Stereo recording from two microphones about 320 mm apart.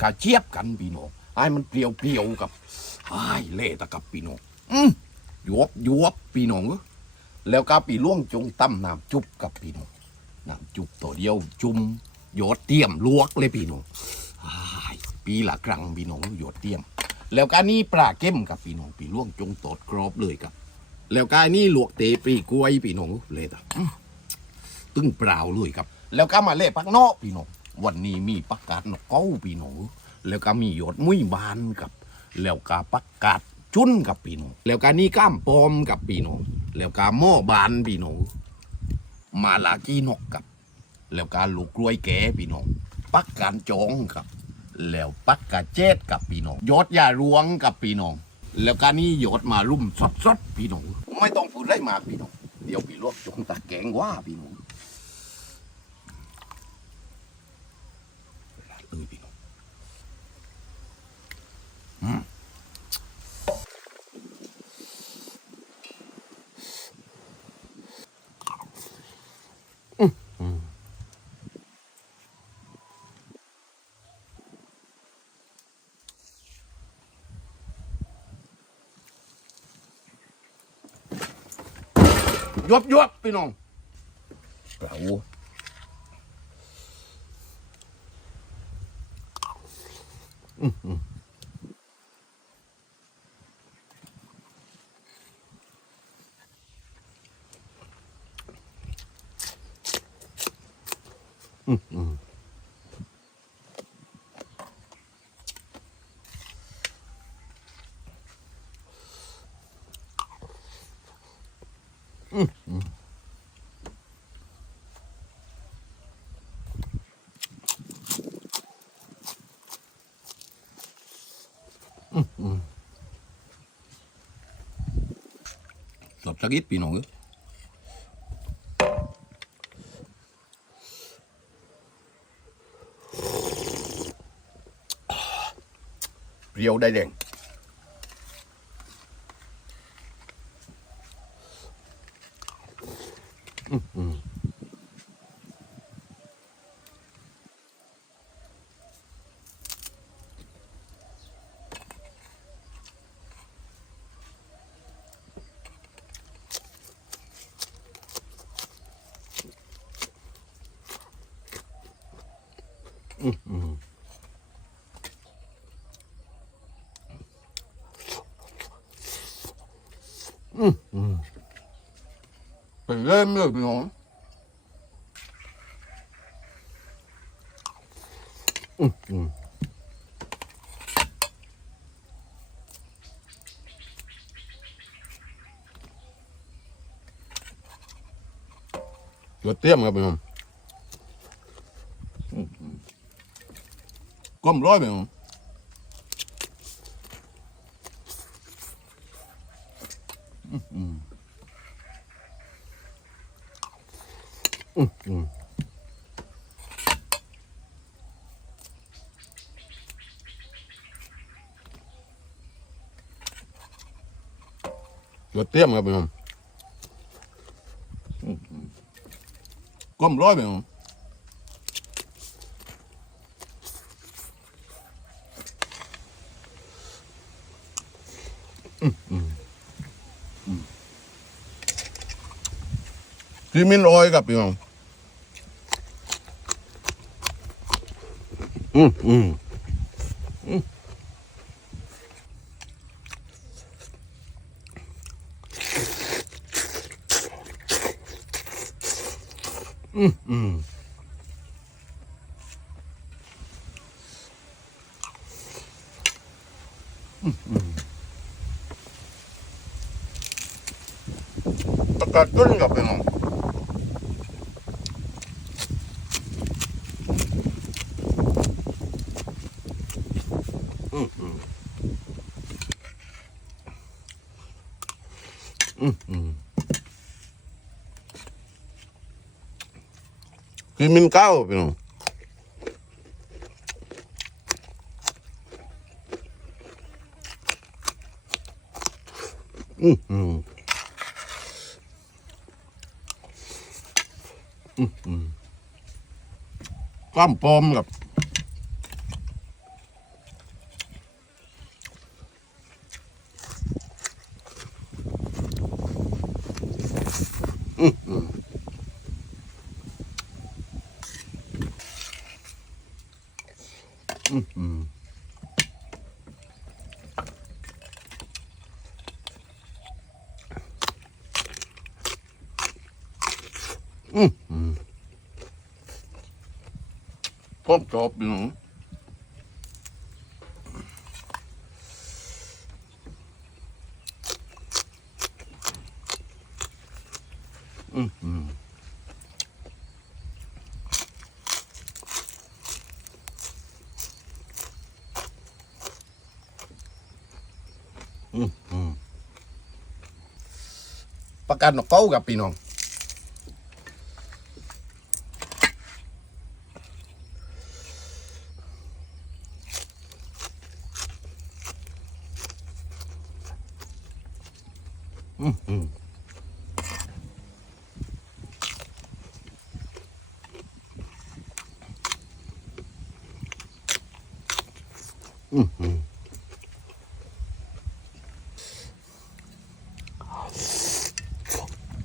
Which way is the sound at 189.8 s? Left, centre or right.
Centre.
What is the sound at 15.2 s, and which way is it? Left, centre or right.
Speech, left.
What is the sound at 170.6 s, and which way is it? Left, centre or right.
Speech, centre.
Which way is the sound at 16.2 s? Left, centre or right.
Centre.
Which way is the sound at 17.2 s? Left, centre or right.
Left.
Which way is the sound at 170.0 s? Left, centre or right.
Centre.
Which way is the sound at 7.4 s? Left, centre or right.
Centre.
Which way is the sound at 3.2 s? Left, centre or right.
Centre.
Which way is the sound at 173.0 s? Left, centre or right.
Centre.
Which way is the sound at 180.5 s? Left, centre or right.
Centre.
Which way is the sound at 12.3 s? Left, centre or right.
Left.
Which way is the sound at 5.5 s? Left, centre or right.
Left.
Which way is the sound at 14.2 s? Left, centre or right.
Left.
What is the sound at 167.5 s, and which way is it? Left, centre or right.
Scrape, centre.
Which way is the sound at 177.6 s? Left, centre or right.
Centre.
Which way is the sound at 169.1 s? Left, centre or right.
Centre.